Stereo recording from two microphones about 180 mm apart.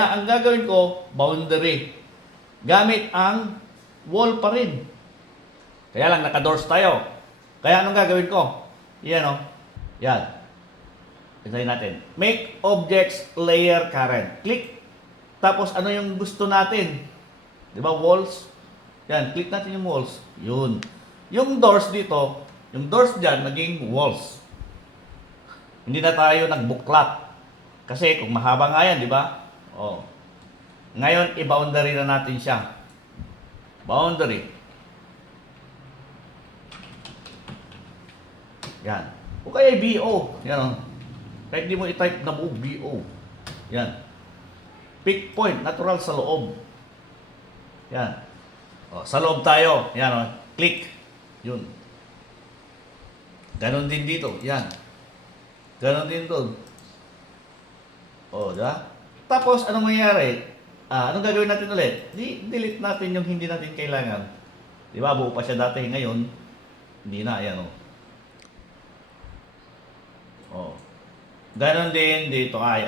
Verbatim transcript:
Ang gagawin ko, boundary. Gamit ang wall pa rin. Kaya lang, naka-doors tayo. Kaya anong gagawin ko? Yan o. Yan. Isayin natin. Make objects layer current. Click. Tapos ano yung gusto natin? Diba? Walls. Yan. Click natin yung walls. Yun. Yung doors dito, yung doors dyan, naging walls. Hindi na tayo nagbuklat. Kasi kung mahaba nga yan, di ba? Oh. Ngayon, i-boundary na natin siya. Boundary. Yan. O kaya B O. Yan o. Kahit di mo i-type na buo, B O. Yan. Pick point. Natural sa loob. Yan. O, sa loob tayo. Yan o. Click. Yun. Ganon din dito. Yan. Ganon din doon. O, diba? Tapos, anong mangyayari? Ah, anong gagawin natin ulit? Di, delete natin yung hindi natin kailangan. Diba? Buo pa siya dati. Ngayon, hindi na. Ayan o. Oh. Ganon din dito. Ay,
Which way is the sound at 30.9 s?
25° right (ahead or behind).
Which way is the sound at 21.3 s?
25° right (ahead or behind).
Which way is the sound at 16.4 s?
25° right (ahead or behind).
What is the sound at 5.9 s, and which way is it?
A man's voice, 25° right (ahead or behind).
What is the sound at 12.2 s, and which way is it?
A man's voice, 25° right (ahead or behind).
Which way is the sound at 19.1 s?
25° right (ahead or behind).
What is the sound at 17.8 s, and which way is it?
A man's voice, 25° right (ahead or behind).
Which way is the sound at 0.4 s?
25° right (ahead or behind).